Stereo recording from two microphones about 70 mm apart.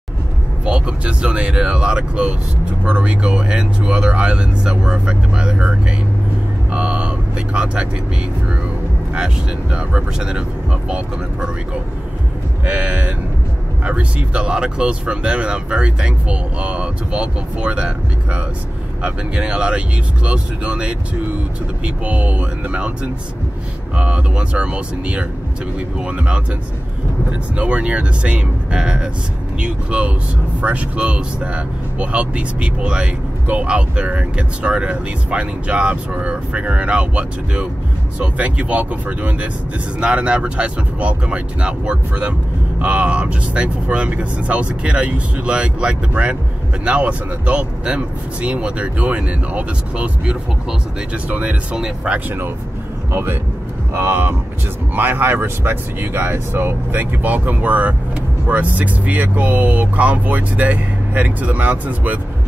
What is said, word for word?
Volcom just donated a lot of clothes to Puerto Rico and to other islands that were affected by the hurricane. Um, they contacted me through Ashton, uh, representative of Volcom in Puerto Rico, and I received a lot of clothes from them, and I'm very thankful uh, to Volcom for that, because I've been getting a lot of used clothes to donate to, to the people in the mountains, uh, the ones that are most in need are typically people in the mountains. But it's nowhere near the same as new clothes, fresh clothes that will help these people like go out there and get started, at least finding jobs or figuring out what to do. So thank you, Volcom, for doing this. This is not an advertisement for Volcom. I do not work for them. Uh, I'm just thankful for them, because since I was a kid, I used to like like the brand. But now as an adult, them seeing what they're doing and all this clothes, beautiful clothes that they just donated, it's only a fraction of, of it. Um, which is my high respects to you guys. So thank you, Volcom. We're, we're a six vehicle convoy today, heading to the mountains with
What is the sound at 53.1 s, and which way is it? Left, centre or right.
Speech, right.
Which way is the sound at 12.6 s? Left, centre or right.
Centre.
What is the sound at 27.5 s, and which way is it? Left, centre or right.
Speech, centre.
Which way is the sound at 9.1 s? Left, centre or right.
Centre.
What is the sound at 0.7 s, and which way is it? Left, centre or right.
Speech, centre.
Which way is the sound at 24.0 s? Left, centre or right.
Centre.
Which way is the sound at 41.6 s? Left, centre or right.
Centre.